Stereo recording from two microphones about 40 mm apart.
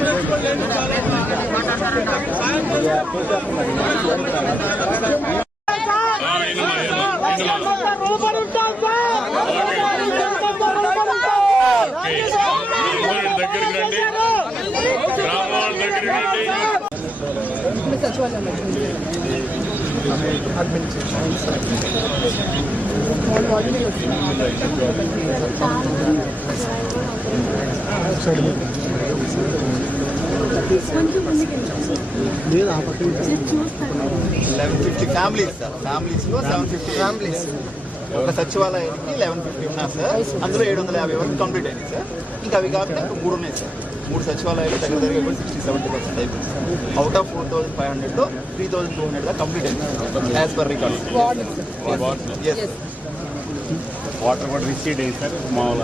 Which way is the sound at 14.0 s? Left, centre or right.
Left.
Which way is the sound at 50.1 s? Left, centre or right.
Centre.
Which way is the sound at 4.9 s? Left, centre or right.
Left.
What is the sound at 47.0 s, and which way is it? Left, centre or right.
Speech, right.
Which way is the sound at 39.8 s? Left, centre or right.
Right.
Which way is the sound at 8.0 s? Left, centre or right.
Left.